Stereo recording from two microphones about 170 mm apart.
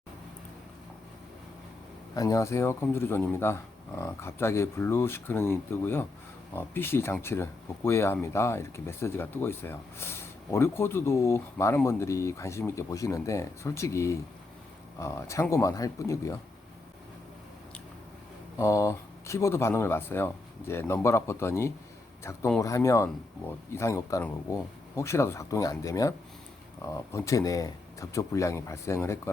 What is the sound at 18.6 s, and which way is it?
Speech, 20° left (ahead or behind).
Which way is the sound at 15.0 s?
15° left (ahead or behind).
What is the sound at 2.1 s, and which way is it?
Speech, 20° left (ahead or behind).